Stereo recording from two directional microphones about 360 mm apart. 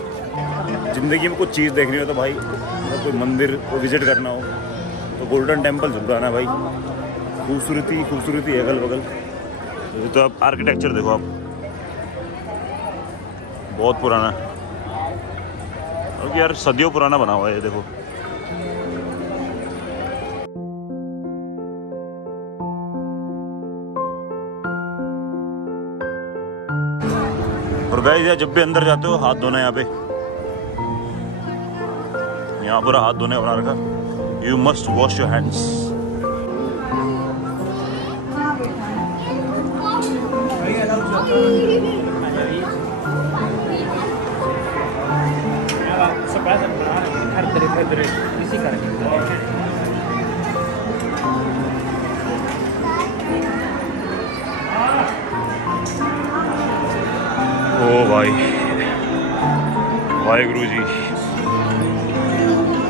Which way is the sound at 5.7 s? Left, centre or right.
Centre.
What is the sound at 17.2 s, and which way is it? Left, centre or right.
A man's voice, left.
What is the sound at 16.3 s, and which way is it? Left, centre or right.
Speech, centre.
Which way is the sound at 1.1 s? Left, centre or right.
Centre.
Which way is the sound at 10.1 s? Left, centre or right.
Left.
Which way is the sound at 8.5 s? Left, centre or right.
Centre.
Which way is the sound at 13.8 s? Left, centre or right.
Centre.